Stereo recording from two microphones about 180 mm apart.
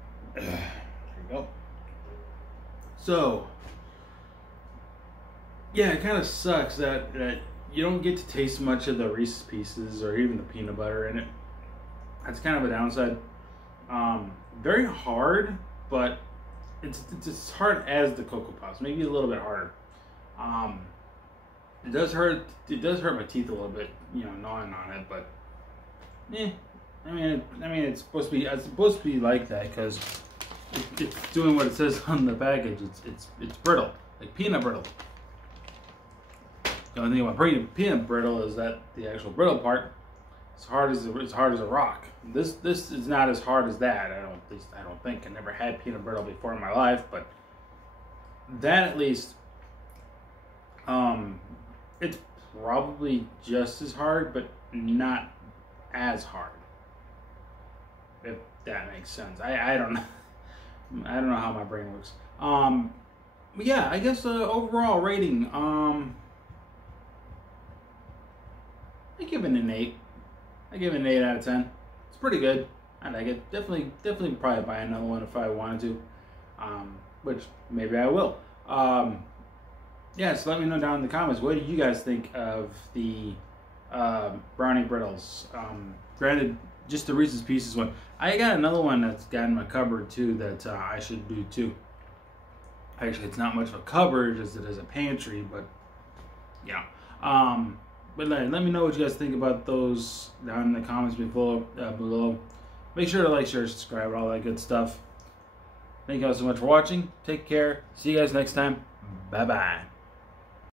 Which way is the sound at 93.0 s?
Centre (ahead or behind).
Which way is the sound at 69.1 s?
5° right (ahead or behind).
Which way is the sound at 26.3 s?
5° right (ahead or behind).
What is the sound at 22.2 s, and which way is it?
Speech, 5° right (ahead or behind).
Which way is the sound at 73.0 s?
5° right (ahead or behind).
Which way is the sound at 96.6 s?
Centre (ahead or behind).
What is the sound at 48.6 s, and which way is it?
Speech, centre (ahead or behind).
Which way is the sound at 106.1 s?
5° right (ahead or behind).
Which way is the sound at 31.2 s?
5° right (ahead or behind).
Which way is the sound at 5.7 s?
5° right (ahead or behind).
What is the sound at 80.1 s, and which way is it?
Speech, 5° right (ahead or behind).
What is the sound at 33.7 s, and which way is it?
Speech, 5° left (ahead or behind).